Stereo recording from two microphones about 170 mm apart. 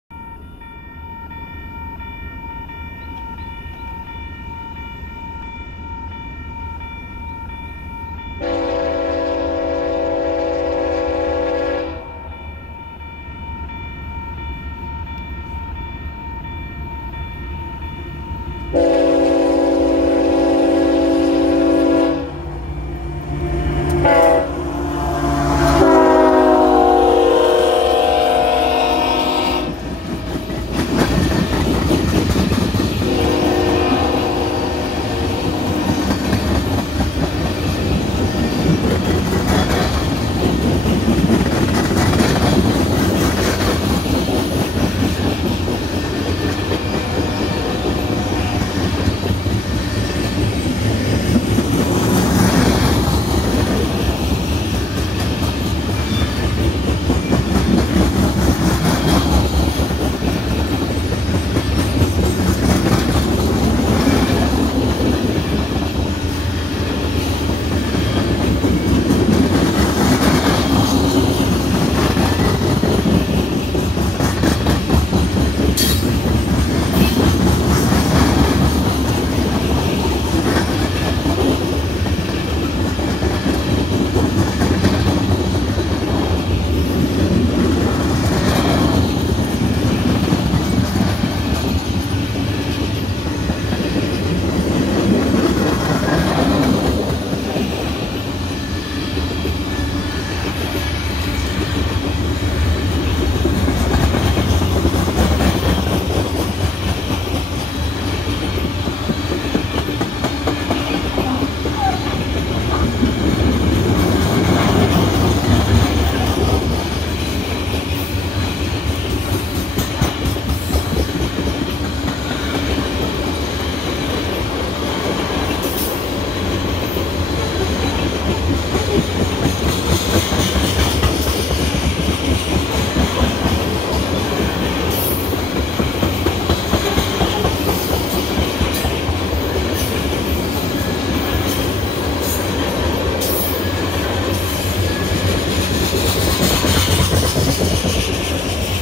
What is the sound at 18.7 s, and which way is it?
Train, 60° left (ahead or behind).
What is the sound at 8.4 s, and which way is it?
Train, 60° left (ahead or behind).